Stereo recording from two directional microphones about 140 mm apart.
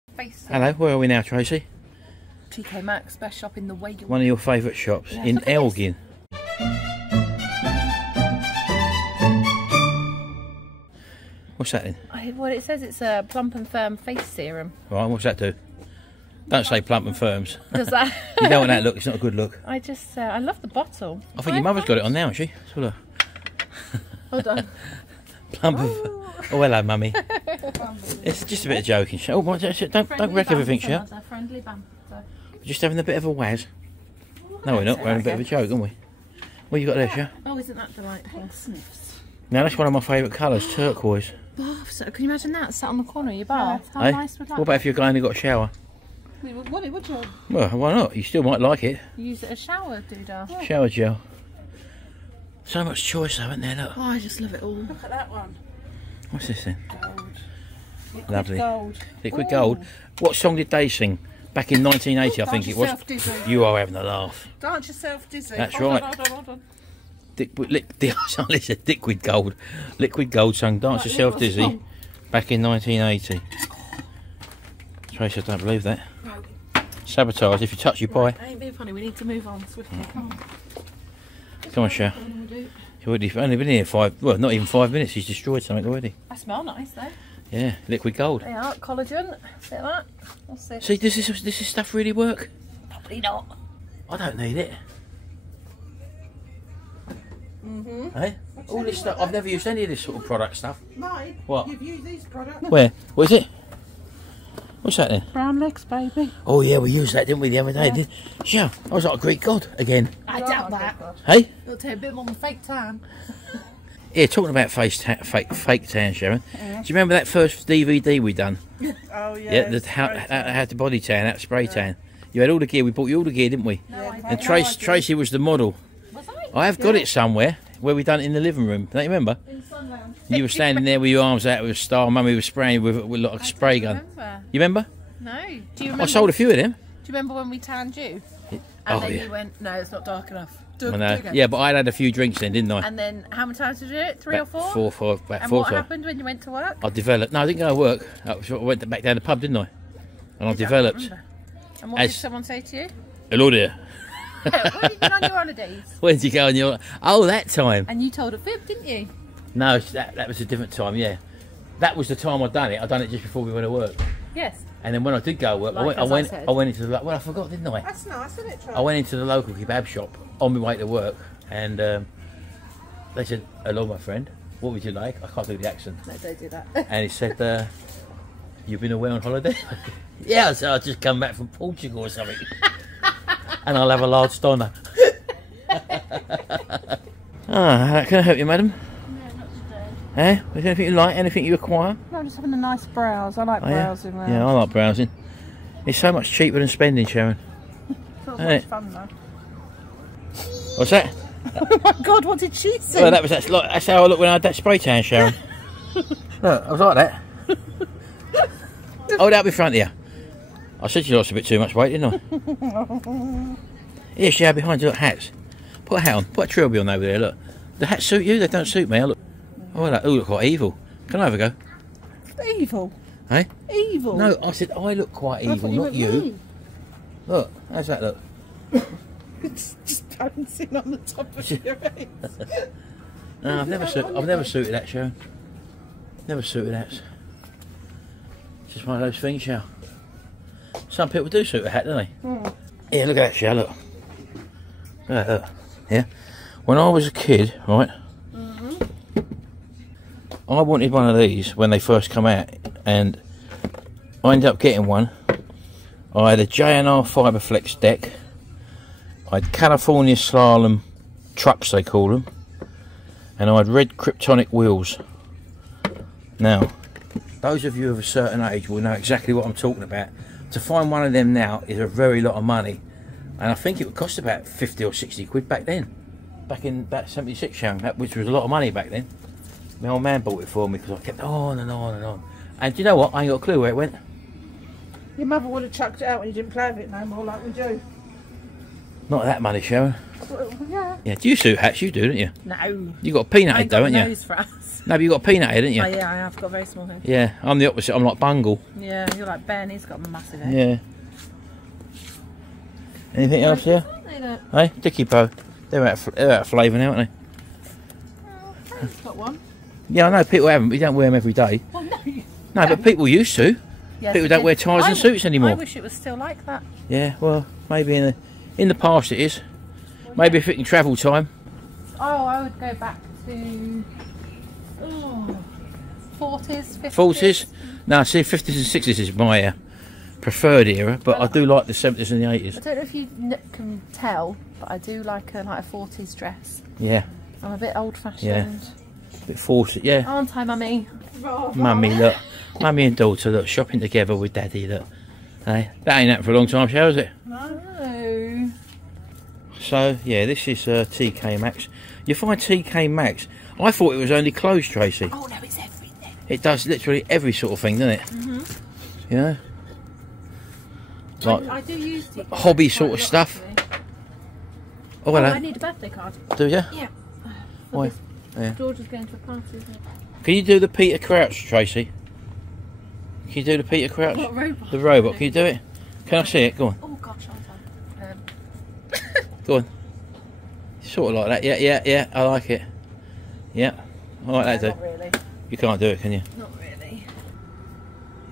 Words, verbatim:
Face Hello, where are we now, Tracy? T K Maxx, best shop in the way. One of your favourite shops, yeah, in Elgin. What's that then? I, well, it says it's a plump and firm face serum. Right, what's that do? Don't say plump and firms. Does that? You don't want that look, it's not a good look. I just, uh, I love the bottle. I think I your mother's got it on now, hasn't she? Let's have a look. Hold on. Plump and firm. Oh, hello, mummy. It's just a bit of joking. Oh, don't, don't wreck everything, Shell. Friendly banter. Just having a bit of a waz. No, we're not. We're having a bit of a joke, aren't we? What you got there, Shell? Oh, isn't that delightful? Sniffs. Now, that's one of my favourite colours, turquoise. Bath, so can you imagine that sat on the corner of your bath? How hey? nice would that be? What about if you're going and got a shower? What would you? Well, why not? You still might like it. Use it as shower doodah. Yeah. Shower gel. So much choice, haven't there? Look. Oh, I just love it all. Look at that one. What's this then? Gold. Liquid Lovely. Gold. Liquid Ooh. Gold. What song did they sing? Back in nineteen eighty, Ooh, I think it was. Dizzy. You are having a laugh. Dance yourself dizzy. That's hold right. On, hold on, hold on. Liquid, listen, Liquid Gold. Liquid Gold sung Dance right, Yourself Dizzy song. Back in nineteen eighty. Tracy, I don't believe that. Right. Sabotage, if you touch your right, pie. Ain't being funny, we need to move on swiftly. Mm. Come on. Come on, Shell. You've only been here five, well, not even five minutes, he's destroyed something already. I smell nice though. Yeah, Liquid Gold. They are, collagen, see that? We'll see. See, does this, does this stuff really work? Probably not. I don't need it. Mm-hmm. Hey? All this stuff, I've never used any of this sort of product stuff. Mate, what? You've used these products. Where? What is it? What's that then? Brown legs, baby. Oh yeah, we used that, didn't we, the other day? Yeah. Did, yeah, I was like a Greek god again. I doubt that. Hey? It'll take a bit more than fake tan. Yeah, talking about face ta fake fake tan, Sharon. Yeah. Do you remember that first D V D we done? Oh yeah. Yeah, the how, how, how to body tan, that spray yeah. tan. You had all the gear. We bought you all the gear, didn't we? No, I and Trace, no, Tracy was the model. Was I? I have yeah. got it somewhere where we done it in the living room. Don't you remember? In Sun Lounge. You were standing there with your arms out with a star. Mummy was spraying with, with like a spray gun. Remember. You remember? No. Do you remember? I sold a few of them. Do you remember when we tanned you? And oh, then yeah. you went, no, it's not dark enough. Do, well, no. Yeah, but I'd had a few drinks then, didn't I? And then how many times did you do it? Three about or four? Four, four, about and four. And what four. happened when you went to work? I developed. No, I didn't go to work. I went back down the pub, didn't I? And I developed. And what As, did someone say to you? Hello there. Where did you go on your holidays? Where did you go on your... Oh, that time. And you told a fib, didn't you? No, that, that was a different time, yeah. That was the time I'd done it. I'd done it just before we went to work. Yes. And then when I did go to work, like I went, I went, I, I went into the... Well, I forgot, didn't I? That's nice, isn't it, Charlie? I went into the local kebab shop on my way to work, and um, they said, hello, my friend, what would you like? I can't do the accent. No, don't do that. And he said, uh, you've been away on holiday? Yeah, I said, I've just come back from Portugal or something. And I'll have a large stoner. Ah, can I help you, madam? No, not today. Eh? Is there anything you like? Anything you require? No, I'm just having a nice browse. I like oh, browsing. Yeah? yeah, I like browsing. It's so much cheaper than spending, Sharon. It's not much fun, though. What's that? Oh my God, what did she say? Well, that was that's, like, that's how I looked when I had that spray tan, Sharon. Look, I was like that. Hold out in front of you. I said you lost a bit too much weight, didn't I? Here she are behind you, look, hats. Put a hat on, put a trilby on over there, look. The hats suit you, they don't suit me, look. Oh, look, ooh, look quite evil. Can I have a go? Evil? Hey? Evil? No, I said I look quite evil, you not you. Me. Look, how's that look? It's just bouncing on the top of your head. No, I've never, su I've never suited that, Sharon. Never suited that. It's just one of those things, Sharon. Some people do suit a hat, don't they? Mm. Yeah, look at that, Sharon, look. Look at that, look. Yeah? When I was a kid, right, mm-hmm. I wanted one of these when they first come out, and I ended up getting one. I had a J and R Fiberflex deck. I had California Slalom trucks, they call them, and I had red Kryptonic wheels. Now, those of you of a certain age will know exactly what I'm talking about. To find one of them now is a very lot of money, and I think it would cost about fifty or sixty quid back then. Back in about seventy-six, Sharon, that which was a lot of money back then. My old man bought it for me because I kept on and on and on. And do you know what? I ain't got a clue where it went. Your mother would have chucked it out when you didn't play with it no more, like we do. Not that money, Sharon. Well, yeah. Yeah. Do you suit hats? You do, don't you? No. You got a peanut head, though, haven't you? For us. No, but you got a peanut head, haven't you? Oh yeah, I have got a very small head. Yeah, I'm the opposite. I'm like Bungle. Yeah, you're like Ben. He's got a massive head. Yeah. Anything else here? Hey, Dicky Bow. They're out of, they're out of flavour now, aren't they? Oh, Frank's got one. Yeah, I know people haven't. We don't wear them every day. Oh, no, you no, don't. But people used to. Yes, people don't wear ties I and suits anymore. I wish it was still like that. Yeah, well, maybe in the in the past it is. Well, maybe yeah. If it can travel time. Oh, I would go back to oh, forties, fifties. Forties? No, see, fifties and sixties is my uh, preferred era, but well, I do like the seventies and the eighties. I don't know if you can tell, but I do like a like a forties dress. Yeah. I'm a bit old-fashioned. Yeah. A bit forced, yeah. Aren't I, Mummy? Oh, Mummy, look. Mummy and daughter, look, shopping together with Daddy, look. Hey, that ain't happened for a long time, shall is it? No. So, yeah, this is uh, T K Maxx. You find T K Maxx, I thought it was only clothes, Tracy. Oh, no, it's everything. It does literally every sort of thing, doesn't it? Mm-hmm. You know? Like I, I do use T K Maxx hobby sort of stuff. Oh, hello. Oh, I need a birthday card. Do you? Yeah. Why? Yeah. George is going to a party, isn't it? Can you do the Peter Crouch, Tracy? Can you do the Peter Crouch? What robot? The robot. Can you do it? Can I see it? Go on. Oh gosh, I um. Go on. Sort of like that. Yeah, yeah, yeah. I like it. Yeah. I like no, that. Not really. You can't do it, can you? Not really.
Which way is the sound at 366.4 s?
Centre (ahead or behind).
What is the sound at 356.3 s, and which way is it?
Speech, 5° left (ahead or behind).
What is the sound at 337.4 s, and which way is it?
A woman's voice, 25° left (ahead or behind).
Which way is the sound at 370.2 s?
Centre (ahead or behind).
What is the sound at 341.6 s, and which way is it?
Speech, 10° right (ahead or behind).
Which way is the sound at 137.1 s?
35° left (ahead or behind).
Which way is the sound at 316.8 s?
15° left (ahead or behind).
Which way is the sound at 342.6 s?
5° right (ahead or behind).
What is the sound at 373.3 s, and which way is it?
Speech, 5° left (ahead or behind).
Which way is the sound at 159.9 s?
10° right (ahead or behind).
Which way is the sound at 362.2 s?
Centre (ahead or behind).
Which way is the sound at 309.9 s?
15° left (ahead or behind).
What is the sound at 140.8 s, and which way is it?
Speech, centre (ahead or behind).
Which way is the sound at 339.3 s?
25° right (ahead or behind).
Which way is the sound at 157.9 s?
25° left (ahead or behind).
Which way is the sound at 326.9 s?
Centre (ahead or behind).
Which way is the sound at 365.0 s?
5° left (ahead or behind).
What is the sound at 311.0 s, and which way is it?
Speech, 25° right (ahead or behind).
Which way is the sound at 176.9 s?
20° right (ahead or behind).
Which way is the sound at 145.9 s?
30° left (ahead or behind).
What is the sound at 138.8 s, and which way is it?
Speech, centre (ahead or behind).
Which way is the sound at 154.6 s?
Centre (ahead or behind).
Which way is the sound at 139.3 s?
20° left (ahead or behind).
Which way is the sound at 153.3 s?
5° right (ahead or behind).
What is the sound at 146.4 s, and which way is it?
Speech, 15° left (ahead or behind).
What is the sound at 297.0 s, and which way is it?
Speech, centre (ahead or behind).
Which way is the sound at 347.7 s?
20° right (ahead or behind).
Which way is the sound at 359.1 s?
15° right (ahead or behind).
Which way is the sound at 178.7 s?
10° right (ahead or behind).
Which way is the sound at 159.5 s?
5° right (ahead or behind).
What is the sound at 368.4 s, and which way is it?
Speech, 10° left (ahead or behind).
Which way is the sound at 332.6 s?
20° left (ahead or behind).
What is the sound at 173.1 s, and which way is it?
Speech, 10° right (ahead or behind).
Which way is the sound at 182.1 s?
10° left (ahead or behind).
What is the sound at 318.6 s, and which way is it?
Speech, 5° left (ahead or behind).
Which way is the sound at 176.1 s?
20° left (ahead or behind).